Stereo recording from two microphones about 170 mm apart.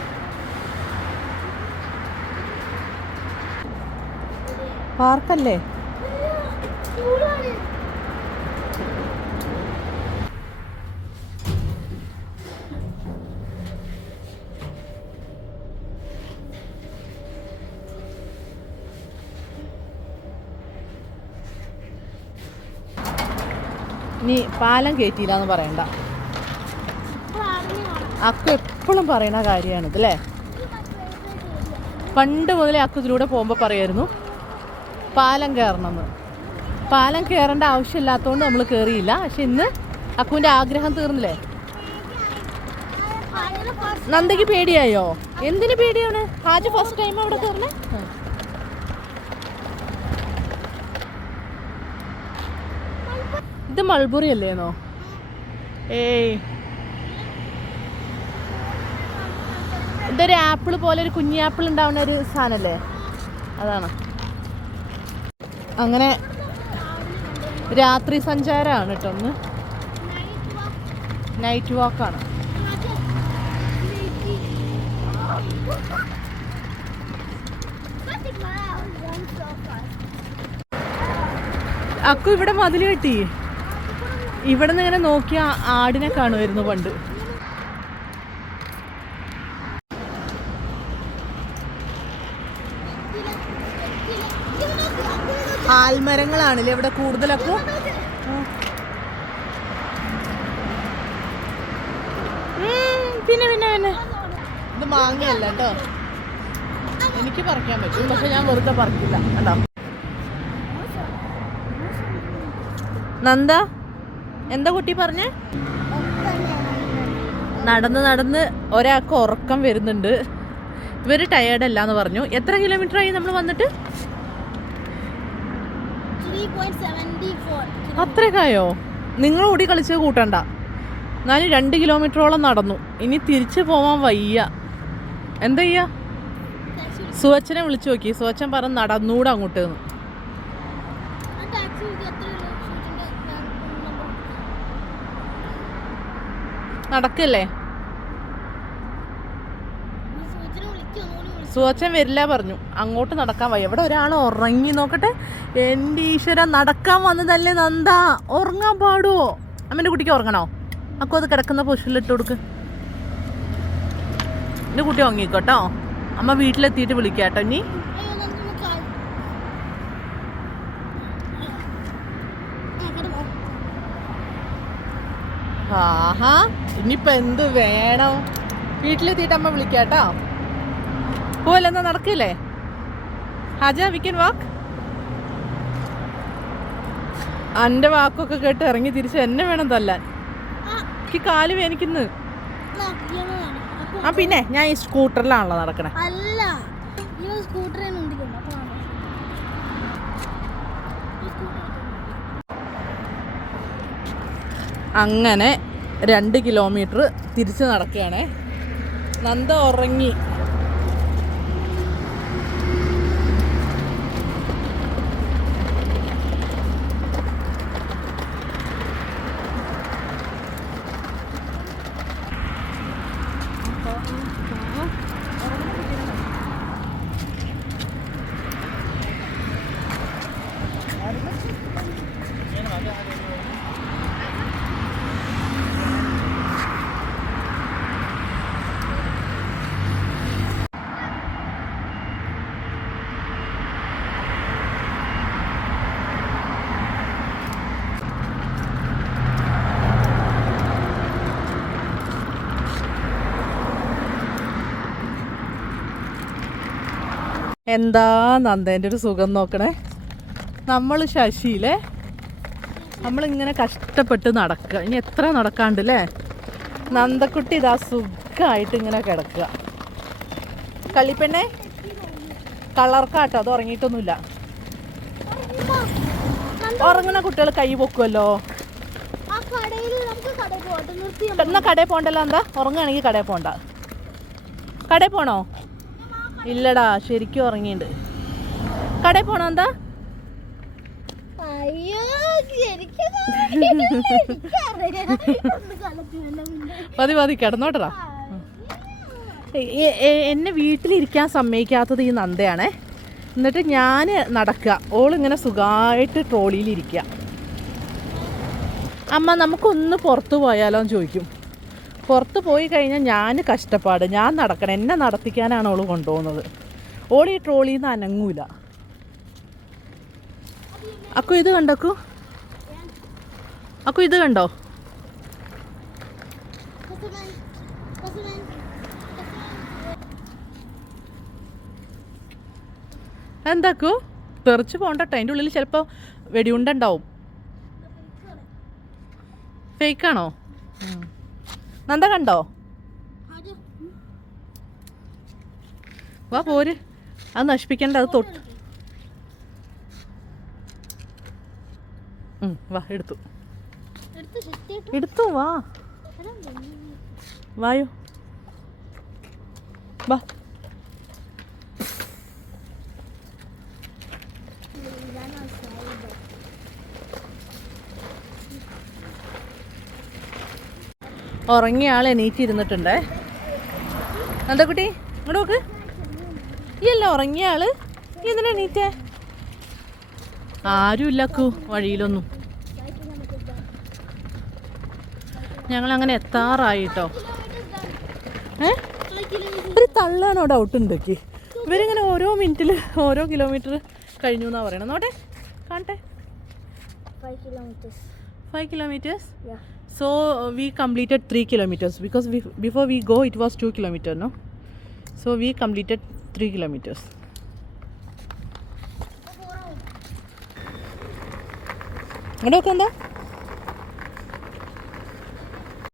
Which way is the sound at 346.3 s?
Centre (ahead or behind).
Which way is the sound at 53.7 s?
5° left (ahead or behind).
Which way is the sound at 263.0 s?
5° left (ahead or behind).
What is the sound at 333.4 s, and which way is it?
A woman's voice, 5° left (ahead or behind).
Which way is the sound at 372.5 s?
10° right (ahead or behind).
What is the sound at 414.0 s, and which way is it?
Vehicle, centre (ahead or behind).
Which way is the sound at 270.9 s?
15° right (ahead or behind).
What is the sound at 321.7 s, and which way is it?
Speech, centre (ahead or behind).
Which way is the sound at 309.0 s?
Centre (ahead or behind).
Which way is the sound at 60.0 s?
5° left (ahead or behind).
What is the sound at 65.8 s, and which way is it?
Speech, 25° left (ahead or behind).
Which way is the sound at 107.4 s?
30° right (ahead or behind).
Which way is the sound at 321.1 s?
20° left (ahead or behind).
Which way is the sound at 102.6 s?
5° right (ahead or behind).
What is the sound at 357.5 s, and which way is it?
Speech, 15° right (ahead or behind).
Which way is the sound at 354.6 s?
25° left (ahead or behind).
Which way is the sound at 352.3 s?
10° left (ahead or behind).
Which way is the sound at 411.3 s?
Centre (ahead or behind).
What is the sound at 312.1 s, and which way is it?
Speech, 5° left (ahead or behind).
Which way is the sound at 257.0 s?
5° left (ahead or behind).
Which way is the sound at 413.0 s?
5° left (ahead or behind).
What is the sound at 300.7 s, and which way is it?
Speech, 15° right (ahead or behind).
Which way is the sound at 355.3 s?
15° left (ahead or behind).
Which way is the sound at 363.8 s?
45° right (ahead or behind).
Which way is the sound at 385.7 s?
5° left (ahead or behind).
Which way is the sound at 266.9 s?
5° right (ahead or behind).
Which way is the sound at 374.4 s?
5° right (ahead or behind).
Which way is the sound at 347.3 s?
Centre (ahead or behind).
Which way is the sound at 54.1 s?
20° left (ahead or behind).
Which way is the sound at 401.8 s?
20° left (ahead or behind).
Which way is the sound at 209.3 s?
35° right (ahead or behind).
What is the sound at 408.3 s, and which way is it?
Run, 35° right (ahead or behind).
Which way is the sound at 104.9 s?
25° right (ahead or behind).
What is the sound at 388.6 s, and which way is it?
Speech, 15° left (ahead or behind).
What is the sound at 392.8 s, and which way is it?
Speech, 10° left (ahead or behind).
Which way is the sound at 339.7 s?
Centre (ahead or behind).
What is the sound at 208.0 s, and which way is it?
Vehicle, 35° right (ahead or behind).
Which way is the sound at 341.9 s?
5° left (ahead or behind).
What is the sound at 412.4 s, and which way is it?
Speech, 5° right (ahead or behind).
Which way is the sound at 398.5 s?
10° right (ahead or behind).